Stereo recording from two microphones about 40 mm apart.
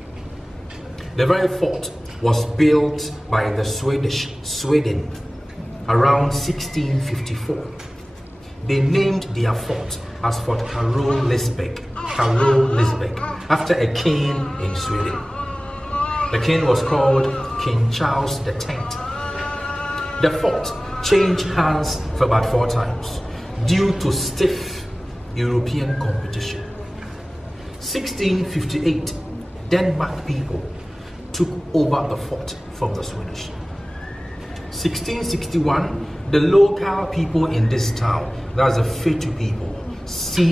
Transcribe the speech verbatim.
The very fort was built by the Swedish Sweden around sixteen fifty-four. They named their fort as Fort Carolsberg, Carolsberg, after a king in Sweden. The king was called King Charles the tenth. The fort changed hands for about four times due to stiff European competition. sixteen fifty-eight, Denmark people took over the fort from the Swedish. sixteen sixty-one, the local people in this town, that's the Fetu people, seized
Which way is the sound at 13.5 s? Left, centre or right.
Centre.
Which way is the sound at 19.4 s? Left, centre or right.
Left.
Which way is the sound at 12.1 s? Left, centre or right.
Centre.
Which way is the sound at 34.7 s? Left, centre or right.
Centre.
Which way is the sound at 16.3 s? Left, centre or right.
Centre.